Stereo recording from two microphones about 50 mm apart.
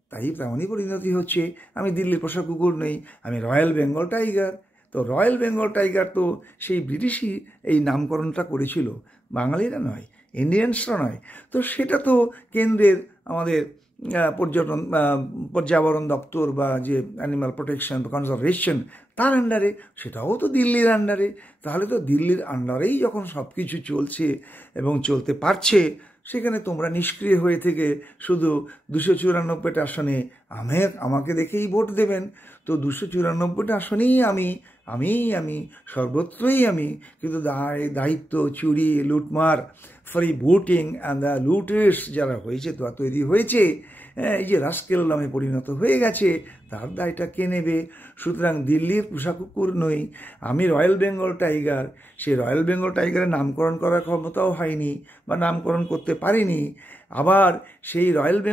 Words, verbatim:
তাই তেমনই পরিণতি হচ্ছে। আমি দিল্লির পোষা কুকুর নেই, আমি রয়্যাল বেঙ্গল টাইগার। তো রয়্যাল বেঙ্গল টাইগার তো সেই ব্রিটিশই এই নামকরণটা করেছিল, বাঙালিরা নয়, ইন্ডিয়ানসরা নয়। তো সেটা তো কেন্দ্রের আমাদের পর্যটন পর্যাবরণ দপ্তর বা যে অ্যানিম্যাল প্রোটেকশন বা কনজারভেশন তার আন্ডারে, সেটাও তো দিল্লির আন্ডারে। তাহলে তো দিল্লির আন্ডারেই যখন সব কিছু চলছে এবং চলতে পারছে, সেখানে তোমরা নিষ্ক্রিয় হয়ে থেকে শুধু দুশো চুরানব্বইটা আসনে আমি আমাকে দেখেই ভোট দেবেন। তো দুশো চুরানব্বইটা আসনেই আমি আমি আমি সর্বত্রই আমি, কিন্তু দায় দায়িত্ব চুরি লুটমার ফ্রি ভোটিং অ্যান্ড দ্য লুটার্স যারা হয়েছে তো তৈরি হয়েছে, এই যে রাস্কেল নামে পরিণত হয়ে গেছে, তার দায়টা কে নেবে? সুতরাং দিল্লির পোষা কুকুর নই, আমি রয়্যাল বেঙ্গল টাইগার। সে রয়্যাল বেঙ্গল টাইগারের নামকরণ করার ক্ষমতাও হয়নি বা নামকরণ করতে পারিনি। আবার সেই রয়্যাল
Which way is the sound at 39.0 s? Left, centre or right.
Left.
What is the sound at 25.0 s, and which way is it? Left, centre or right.
Speech, centre.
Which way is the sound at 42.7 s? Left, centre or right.
Left.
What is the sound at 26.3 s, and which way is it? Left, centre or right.
Speech, left.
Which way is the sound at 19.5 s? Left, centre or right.
Left.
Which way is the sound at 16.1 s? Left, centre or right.
Left.